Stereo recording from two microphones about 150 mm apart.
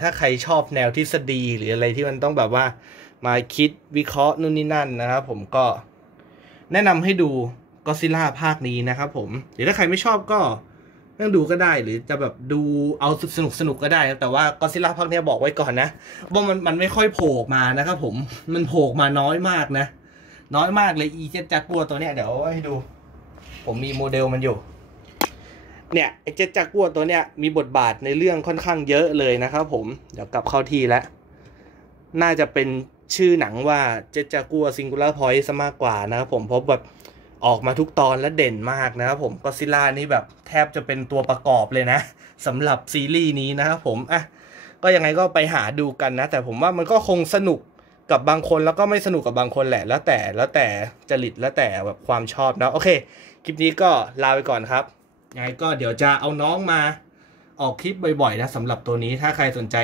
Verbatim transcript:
ถ้าใครชอบแนวทฤษฎีหรืออะไรที่มันต้องแบบว่ามาคิดวิเคราะห์นู่นนี่นั่นนะครับผมก็แนะนำให้ดูGodzillaภาคนี้นะครับผมหรือถ้าใครไม่ชอบก็นั่งดูก็ได้หรือจะแบบดูเอาสนุกสนุกก็ได้แต่ว่าGodzillaภาคนี้บอกไว้ก่อนนะว่ามันมันไม่ค่อยโผล่มานะครับผมมันโผล่มาน้อยมากนะน้อยมากเลยอีเจ็ตจากกัวตัวเนี้ยเดี๋ยวให้ดูผมมีโมเดลมันอยู่เนี่ยไอเจ็ตจากกัวตัวเนี้ยมีบทบาทในเรื่องค่อนข้างเยอะเลยนะครับผมเดี๋ยวกลับเข้าที่แล้วน่าจะเป็นชื่อหนังว่าเจ็ตจากกัวซิงคูล่าพอยต์ซะมากกว่านะครับผมเพราะแบบออกมาทุกตอนและเด่นมากนะครับผมGodzillaนี่แบบแทบจะเป็นตัวประกอบเลยนะสำหรับซีรีส์นี้นะครับผมอ่ะก็ยังไงก็ไปหาดูกันนะแต่ผมว่ามันก็คงสนุกกับบางคนแล้วก็ไม่สนุกกับบางคนแหละแล้วแต่แล้วแต่จริตแล้วแต่แบบความชอบนะโอเคคลิปนี้ก็ลาไปก่อนครับยังไงก็เดี๋ยวจะเอาน้องมาออกคลิปบ่อยๆนะสำหรับตัวนี้ถ้าใครสนใจ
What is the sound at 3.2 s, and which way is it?
Speech, 10° right (ahead or behind).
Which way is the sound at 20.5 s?
45° right (ahead or behind).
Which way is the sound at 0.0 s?
25° right (ahead or behind).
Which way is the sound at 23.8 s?
20° right (ahead or behind).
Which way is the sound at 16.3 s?
45° right (ahead or behind).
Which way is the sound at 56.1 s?
35° right (ahead or behind).